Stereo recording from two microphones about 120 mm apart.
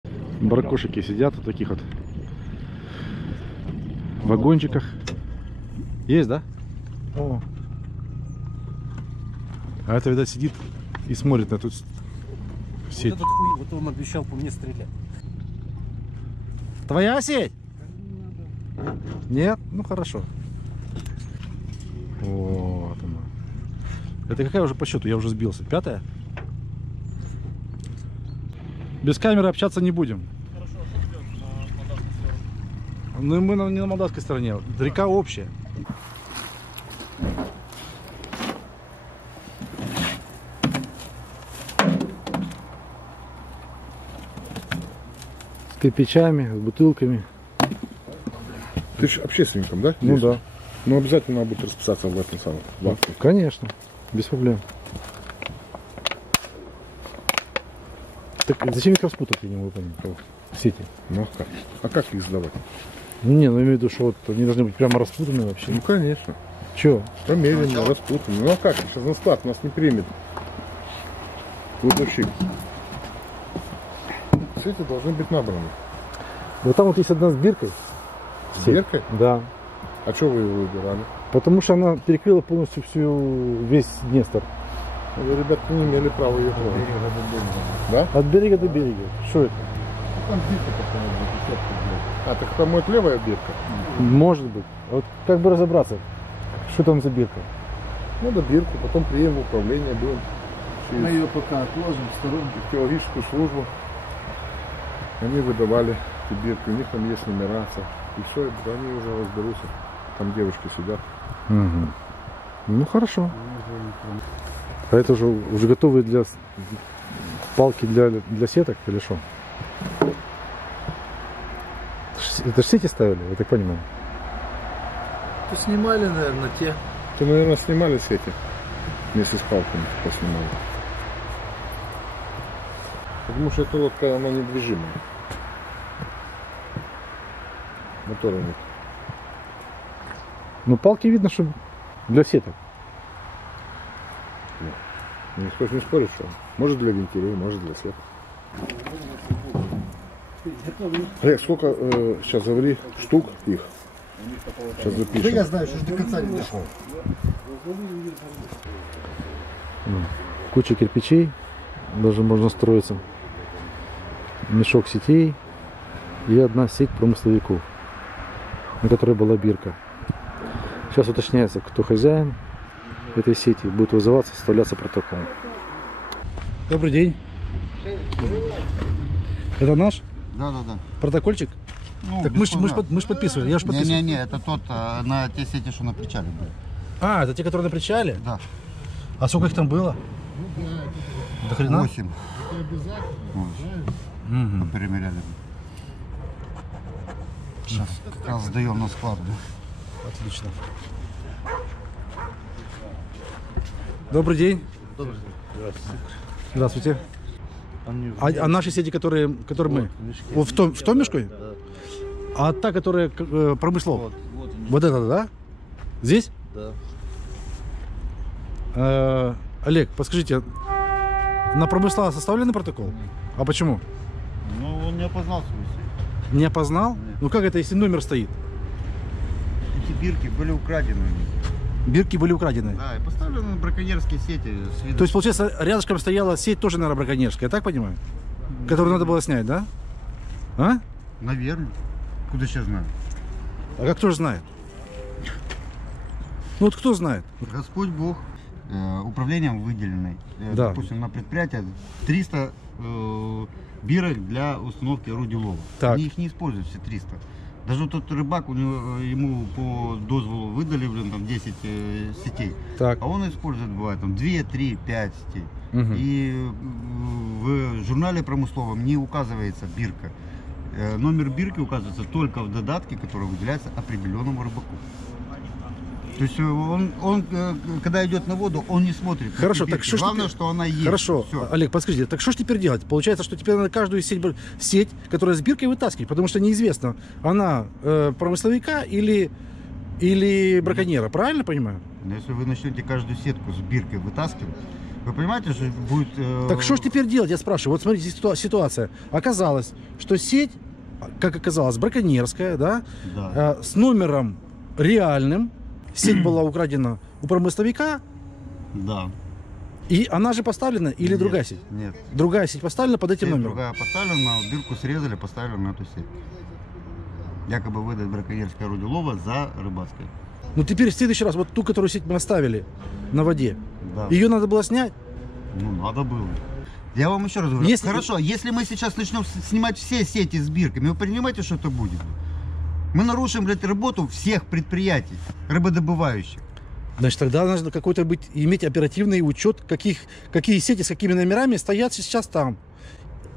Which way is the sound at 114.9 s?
15° left (ahead or behind).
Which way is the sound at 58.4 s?
15° left (ahead or behind).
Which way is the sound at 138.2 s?
20° left (ahead or behind).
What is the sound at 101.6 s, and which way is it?
Speech, 15° right (ahead or behind).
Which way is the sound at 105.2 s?
15° left (ahead or behind).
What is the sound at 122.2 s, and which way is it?
Speech, 15° left (ahead or behind).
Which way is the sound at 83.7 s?
15° left (ahead or behind).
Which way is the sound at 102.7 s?
20° left (ahead or behind).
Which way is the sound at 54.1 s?
10° left (ahead or behind).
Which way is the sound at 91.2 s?
15° right (ahead or behind).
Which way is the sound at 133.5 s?
20° left (ahead or behind).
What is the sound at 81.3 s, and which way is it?
Speech, 15° left (ahead or behind).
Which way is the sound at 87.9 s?
15° left (ahead or behind).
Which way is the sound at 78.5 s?
15° left (ahead or behind).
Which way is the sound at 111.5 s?
15° left (ahead or behind).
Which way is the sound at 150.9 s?
20° left (ahead or behind).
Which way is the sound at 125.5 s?
15° right (ahead or behind).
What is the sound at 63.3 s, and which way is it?
Speech, 15° right (ahead or behind).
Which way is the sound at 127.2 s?
15° left (ahead or behind).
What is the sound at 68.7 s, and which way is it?
Speech, 15° left (ahead or behind).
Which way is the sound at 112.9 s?
15° left (ahead or behind).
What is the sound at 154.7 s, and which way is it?
Speech, 15° left (ahead or behind).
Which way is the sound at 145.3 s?
20° left (ahead or behind).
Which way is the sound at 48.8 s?
20° left (ahead or behind).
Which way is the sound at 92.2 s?
20° left (ahead or behind).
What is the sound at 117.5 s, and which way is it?
Speech, 15° left (ahead or behind).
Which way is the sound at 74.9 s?
15° left (ahead or behind).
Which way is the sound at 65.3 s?
15° left (ahead or behind).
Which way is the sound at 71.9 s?
20° left (ahead or behind).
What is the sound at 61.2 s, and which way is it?
Speech, 20° left (ahead or behind).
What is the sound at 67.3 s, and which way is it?
Speech, 15° left (ahead or behind).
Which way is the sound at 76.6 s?
15° left (ahead or behind).